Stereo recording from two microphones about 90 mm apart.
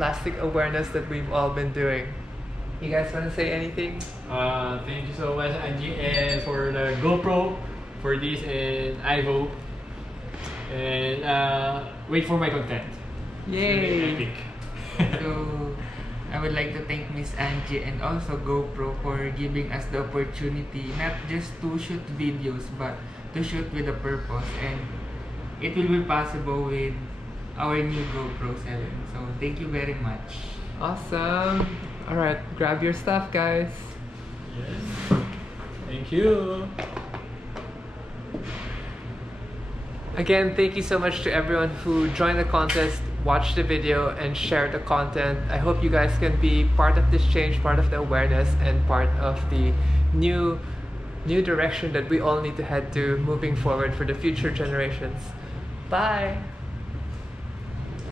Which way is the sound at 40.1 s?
5° right (ahead or behind).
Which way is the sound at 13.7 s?
20° right (ahead or behind).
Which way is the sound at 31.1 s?
25° right (ahead or behind).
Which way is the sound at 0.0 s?
5° right (ahead or behind).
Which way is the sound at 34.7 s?
15° right (ahead or behind).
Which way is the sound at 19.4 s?
10° right (ahead or behind).